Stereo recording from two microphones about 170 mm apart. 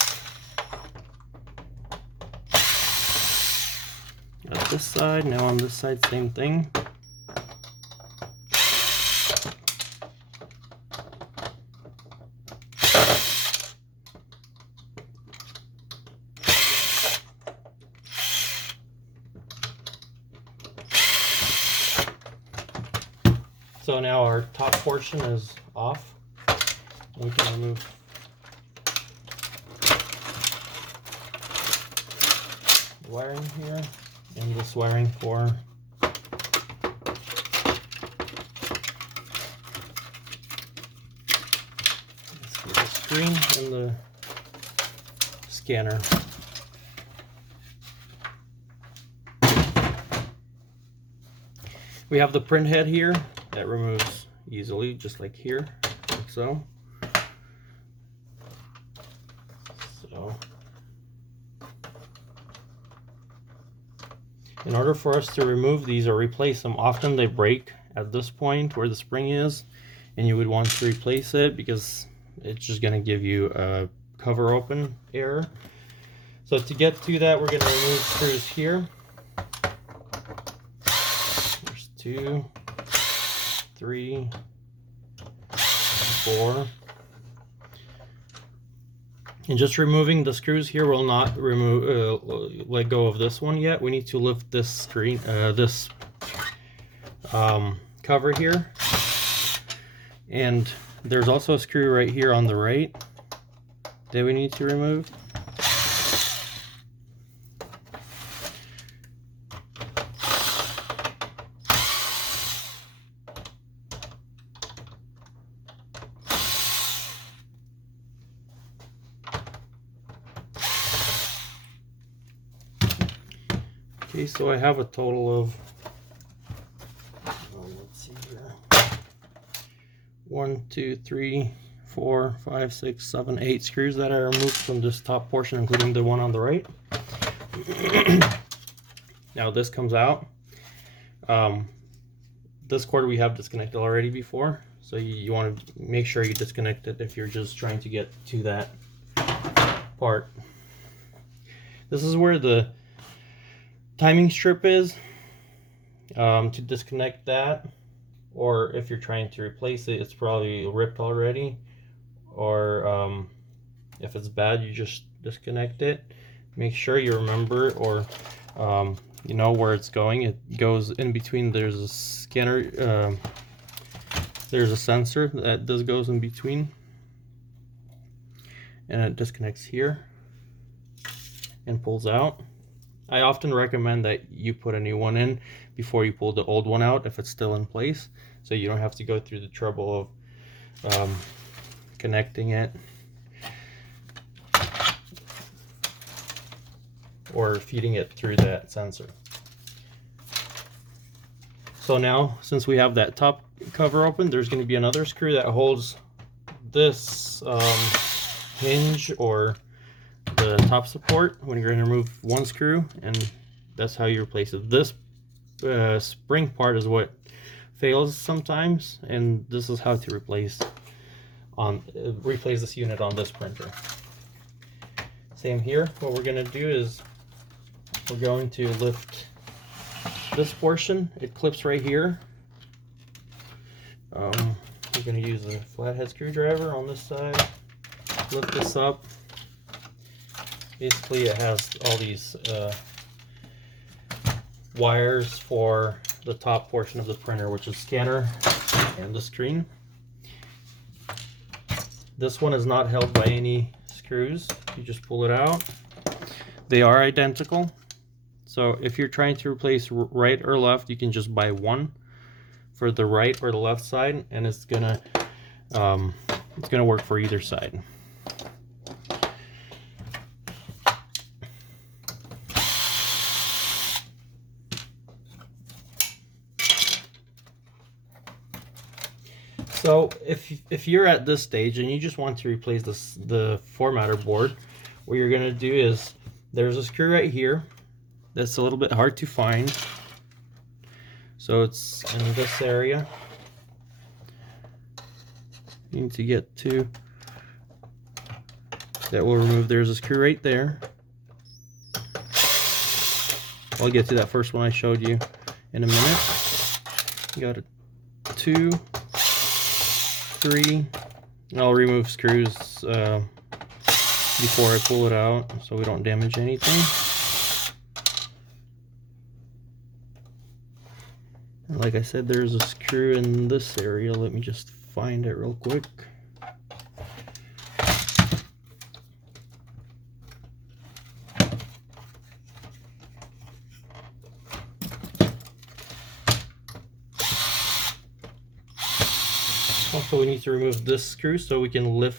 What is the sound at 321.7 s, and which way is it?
Speech, 60° right (ahead or behind).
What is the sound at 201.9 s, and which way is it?
Speech, 40° right (ahead or behind).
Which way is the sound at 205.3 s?
40° right (ahead or behind).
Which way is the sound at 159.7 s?
40° right (ahead or behind).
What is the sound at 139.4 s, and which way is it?
Speech, 65° right (ahead or behind).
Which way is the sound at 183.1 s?
50° right (ahead or behind).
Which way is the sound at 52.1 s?
60° right (ahead or behind).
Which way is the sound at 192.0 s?
60° right (ahead or behind).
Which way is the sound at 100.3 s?
65° right (ahead or behind).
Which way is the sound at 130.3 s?
60° right (ahead or behind).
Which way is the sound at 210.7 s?
50° right (ahead or behind).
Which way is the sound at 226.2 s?
45° right (ahead or behind).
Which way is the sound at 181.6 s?
50° right (ahead or behind).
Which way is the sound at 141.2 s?
65° right (ahead or behind).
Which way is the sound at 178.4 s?
60° right (ahead or behind).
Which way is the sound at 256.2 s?
65° right (ahead or behind).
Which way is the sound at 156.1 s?
55° right (ahead or behind).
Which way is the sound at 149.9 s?
20° right (ahead or behind).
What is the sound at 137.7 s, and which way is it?
Speech, 55° right (ahead or behind).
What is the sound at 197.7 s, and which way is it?
Speech, 45° right (ahead or behind).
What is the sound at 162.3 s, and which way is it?
Speech, 45° right (ahead or behind).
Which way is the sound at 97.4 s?
50° right (ahead or behind).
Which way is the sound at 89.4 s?
50° right (ahead or behind).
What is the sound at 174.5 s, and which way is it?
Speech, 55° right (ahead or behind).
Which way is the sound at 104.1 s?
60° right (ahead or behind).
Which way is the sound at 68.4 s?
50° right (ahead or behind).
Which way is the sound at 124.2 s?
60° right (ahead or behind).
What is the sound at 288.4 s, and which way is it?
Speech, 60° right (ahead or behind).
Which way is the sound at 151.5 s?
55° right (ahead or behind).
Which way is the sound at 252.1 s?
40° right (ahead or behind).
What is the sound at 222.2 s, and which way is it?
Speech, 40° right (ahead or behind).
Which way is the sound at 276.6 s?
Centre (ahead or behind).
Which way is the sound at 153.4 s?
55° right (ahead or behind).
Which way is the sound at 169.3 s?
55° right (ahead or behind).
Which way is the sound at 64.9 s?
50° right (ahead or behind).